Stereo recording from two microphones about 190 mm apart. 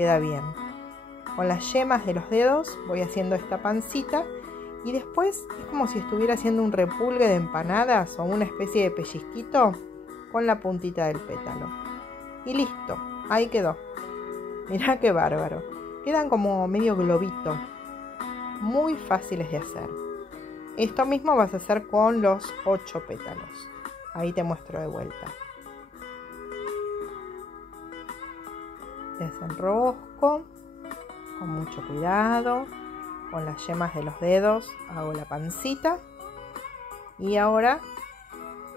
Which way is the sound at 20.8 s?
5° left (ahead or behind).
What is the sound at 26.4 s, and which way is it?
Music, 35° left (ahead or behind).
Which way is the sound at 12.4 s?
10° left (ahead or behind).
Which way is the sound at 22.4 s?
25° left (ahead or behind).